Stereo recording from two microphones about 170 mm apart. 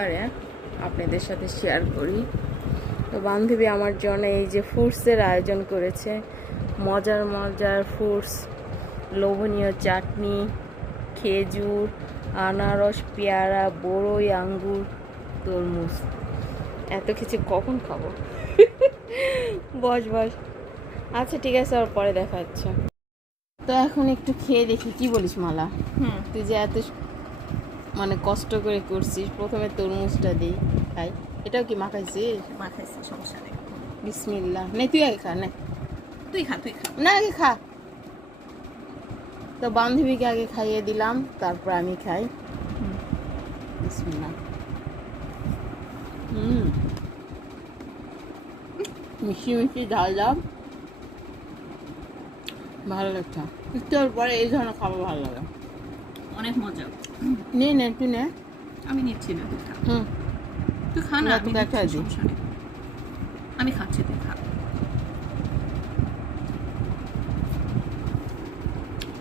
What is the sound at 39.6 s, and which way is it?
Speech, 5° left (ahead or behind).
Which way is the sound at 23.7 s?
5° left (ahead or behind).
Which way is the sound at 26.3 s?
Centre (ahead or behind).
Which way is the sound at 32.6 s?
10° right (ahead or behind).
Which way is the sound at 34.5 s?
Centre (ahead or behind).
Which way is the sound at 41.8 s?
25° right (ahead or behind).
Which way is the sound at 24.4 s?
30° left (ahead or behind).